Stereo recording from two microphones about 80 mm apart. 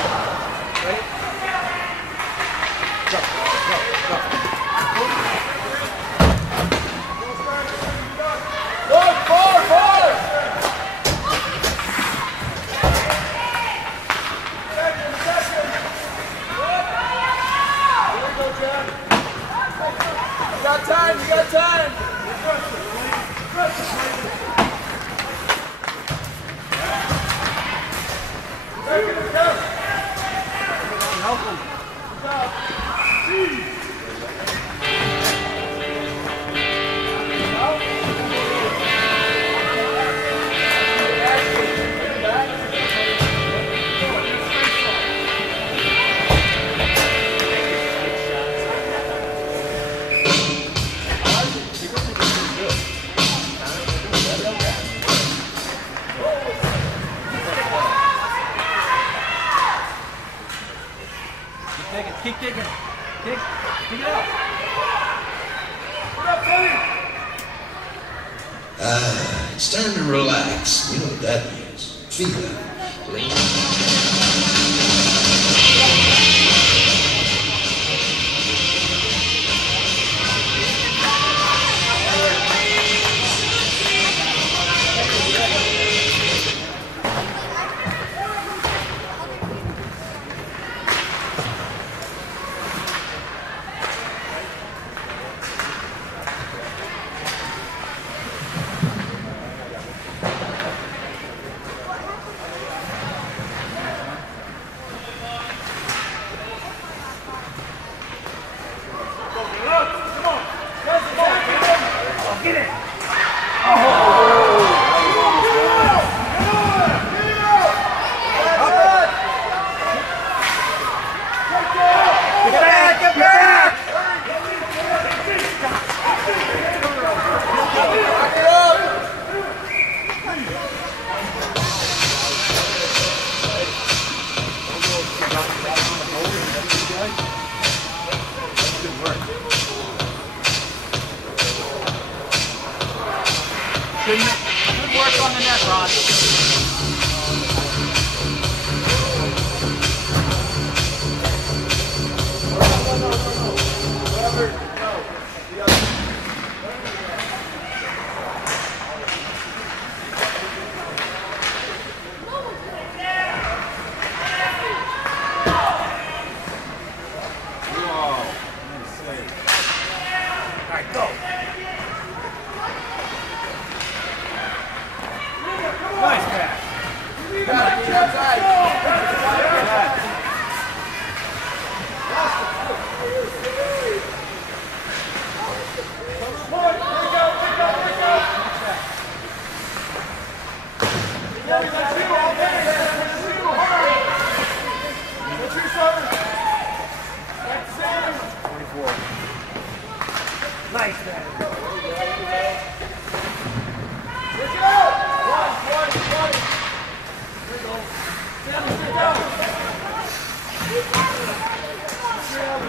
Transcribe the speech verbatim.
Ready? Go, go, go. Look, four, four! Second, second. Here we go, Jack. You got time, you got time. Second, go. Help him. Good job. Keep digging. Dig, dig it out. What up, buddy? Ah, it's time to relax. You know what that means. Feel it. Lean. Get it! Good work on the net, Ron. No, no, no, no, no. Robert, no. You got it. Whoa. Nice save. All right, go. Nice pass. You got it. Get outside. Nice pass. Let's go. One, one, one. Here we go. Down, sit down. Sit down.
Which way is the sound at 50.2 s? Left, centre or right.
Centre.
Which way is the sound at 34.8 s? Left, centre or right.
Centre.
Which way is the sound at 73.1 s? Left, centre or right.
Centre.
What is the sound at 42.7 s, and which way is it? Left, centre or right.
Music, centre.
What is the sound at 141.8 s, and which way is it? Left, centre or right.
Music, centre.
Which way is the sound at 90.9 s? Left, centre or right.
Right.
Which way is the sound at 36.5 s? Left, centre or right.
Centre.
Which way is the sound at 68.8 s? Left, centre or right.
Centre.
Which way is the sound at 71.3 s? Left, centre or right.
Centre.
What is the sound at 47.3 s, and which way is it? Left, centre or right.
Music, centre.